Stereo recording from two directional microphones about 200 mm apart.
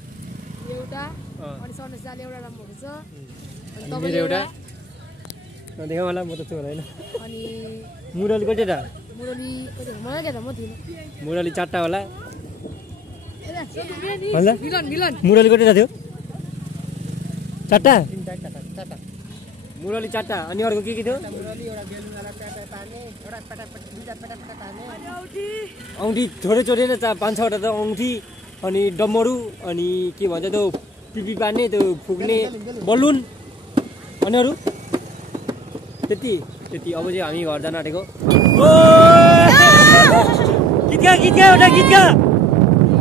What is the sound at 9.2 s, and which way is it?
Speech, 15° left (ahead or behind).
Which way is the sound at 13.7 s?
35° left (ahead or behind).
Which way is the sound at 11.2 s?
Centre (ahead or behind).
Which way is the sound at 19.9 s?
10° left (ahead or behind).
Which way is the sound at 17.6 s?
45° left (ahead or behind).